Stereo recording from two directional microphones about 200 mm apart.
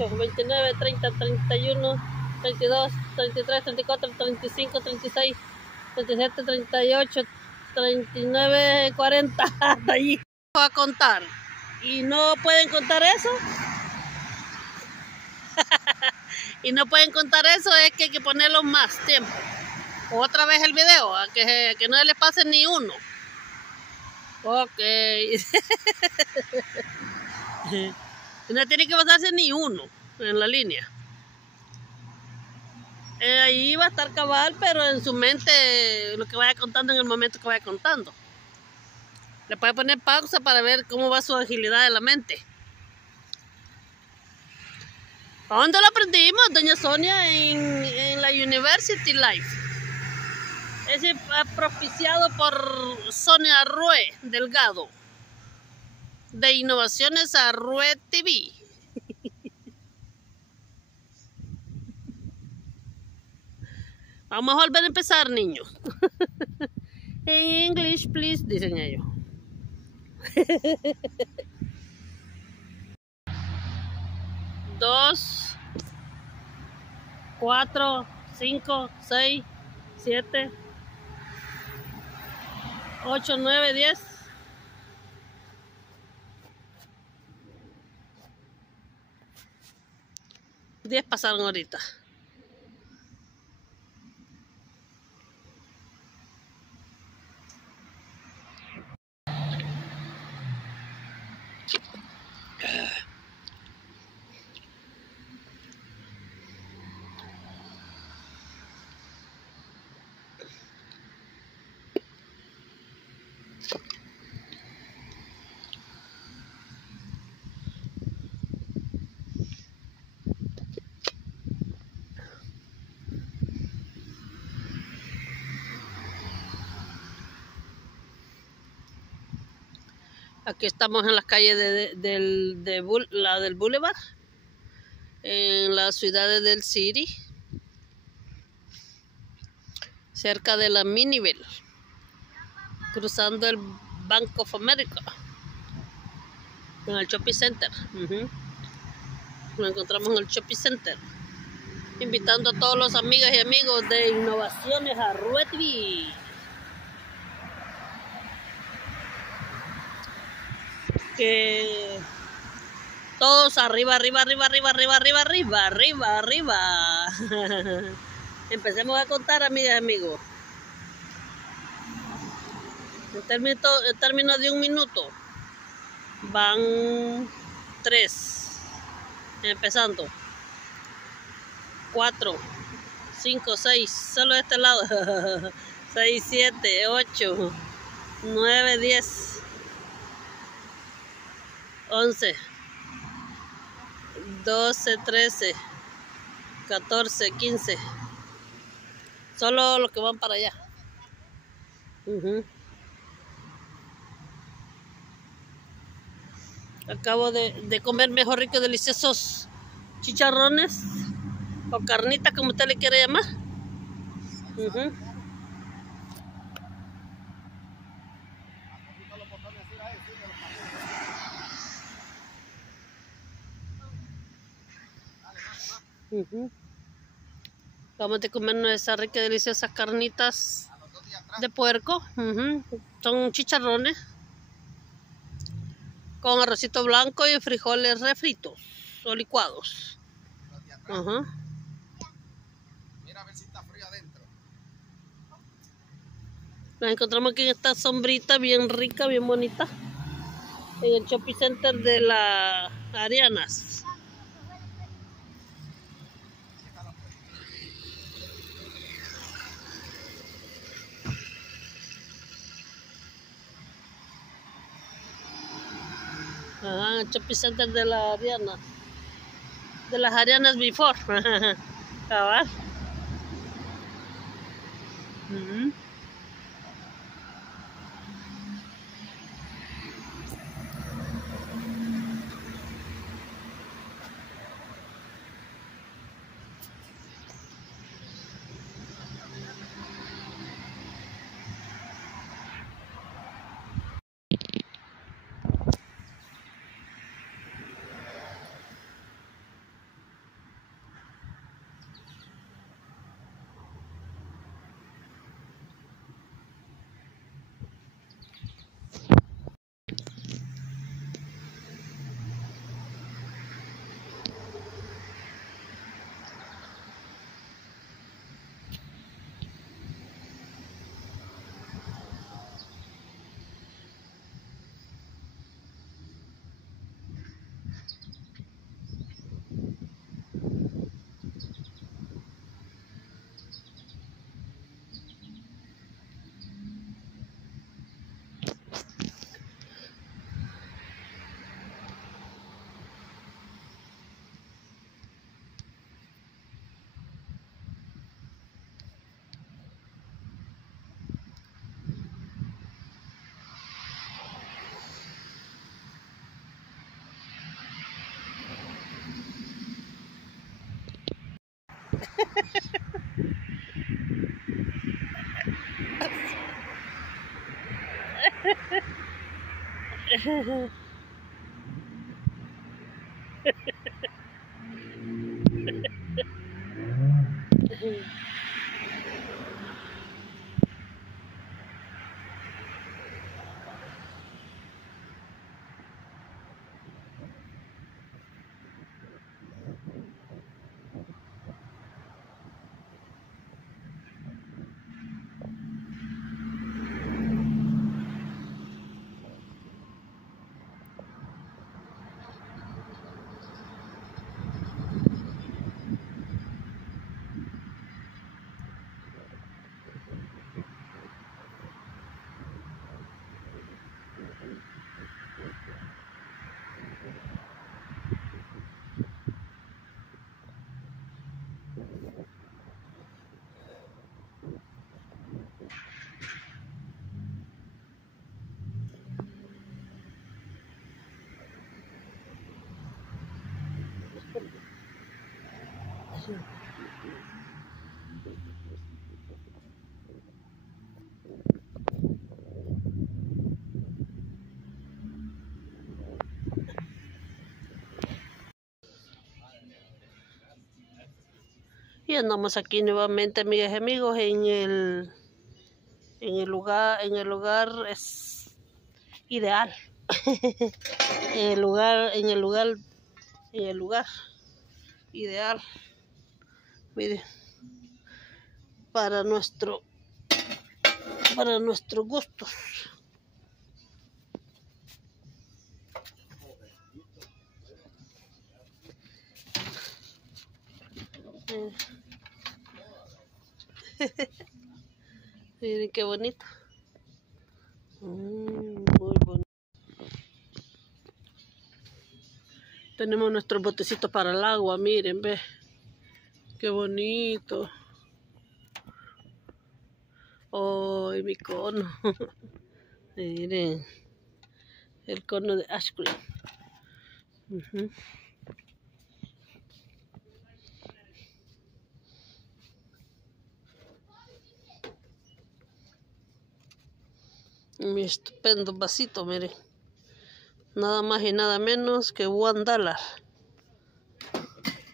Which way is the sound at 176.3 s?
5° left (ahead or behind).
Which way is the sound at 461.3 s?
5° left (ahead or behind).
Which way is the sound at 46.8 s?
20° left (ahead or behind).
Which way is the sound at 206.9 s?
10° left (ahead or behind).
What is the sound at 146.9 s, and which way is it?
Speech, 5° left (ahead or behind).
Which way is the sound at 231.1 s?
5° right (ahead or behind).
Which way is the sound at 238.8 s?
10° left (ahead or behind).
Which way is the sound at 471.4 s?
10° left (ahead or behind).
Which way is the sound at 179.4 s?
Centre (ahead or behind).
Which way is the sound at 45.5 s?
Centre (ahead or behind).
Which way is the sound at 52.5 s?
Centre (ahead or behind).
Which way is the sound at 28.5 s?
Centre (ahead or behind).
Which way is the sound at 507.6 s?
15° left (ahead or behind).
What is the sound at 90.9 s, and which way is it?
Speech, centre (ahead or behind).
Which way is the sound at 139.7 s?
5° right (ahead or behind).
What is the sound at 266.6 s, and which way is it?
Speech, 5° left (ahead or behind).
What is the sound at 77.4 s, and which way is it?
Speech, 5° left (ahead or behind).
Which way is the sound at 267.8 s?
20° left (ahead or behind).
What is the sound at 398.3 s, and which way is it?
Vehicle, 20° right (ahead or behind).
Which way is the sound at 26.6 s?
60° left (ahead or behind).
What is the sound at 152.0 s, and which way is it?
Speech, 5° left (ahead or behind).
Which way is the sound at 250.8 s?
25° left (ahead or behind).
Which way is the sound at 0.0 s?
5° right (ahead or behind).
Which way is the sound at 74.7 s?
5° left (ahead or behind).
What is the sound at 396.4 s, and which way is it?
Vehicle, 75° left (ahead or behind).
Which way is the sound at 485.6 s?
Centre (ahead or behind).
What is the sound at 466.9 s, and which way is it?
Speech, 5° left (ahead or behind).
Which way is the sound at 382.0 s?
75° left (ahead or behind).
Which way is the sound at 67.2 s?
10° left (ahead or behind).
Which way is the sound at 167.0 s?
Centre (ahead or behind).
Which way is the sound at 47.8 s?
15° left (ahead or behind).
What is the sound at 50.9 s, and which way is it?
Speech, 10° left (ahead or behind).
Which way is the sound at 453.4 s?
Centre (ahead or behind).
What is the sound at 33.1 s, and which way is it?
Speech, 5° left (ahead or behind).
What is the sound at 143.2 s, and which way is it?
Speech, 5° right (ahead or behind).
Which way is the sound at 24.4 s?
Centre (ahead or behind).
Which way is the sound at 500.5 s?
15° left (ahead or behind).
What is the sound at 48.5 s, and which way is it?
Speech, 5° left (ahead or behind).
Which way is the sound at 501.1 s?
20° left (ahead or behind).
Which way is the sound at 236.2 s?
5° left (ahead or behind).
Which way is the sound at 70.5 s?
20° left (ahead or behind).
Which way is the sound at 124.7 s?
65° left (ahead or behind).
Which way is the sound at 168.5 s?
15° left (ahead or behind).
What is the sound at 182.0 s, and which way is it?
Speech, centre (ahead or behind).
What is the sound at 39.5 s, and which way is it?
Speech, 5° right (ahead or behind).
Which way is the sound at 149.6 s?
Centre (ahead or behind).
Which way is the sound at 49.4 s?
60° left (ahead or behind).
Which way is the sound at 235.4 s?
10° left (ahead or behind).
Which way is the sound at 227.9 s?
10° left (ahead or behind).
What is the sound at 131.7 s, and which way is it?
Speech, 25° left (ahead or behind).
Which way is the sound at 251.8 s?
5° left (ahead or behind).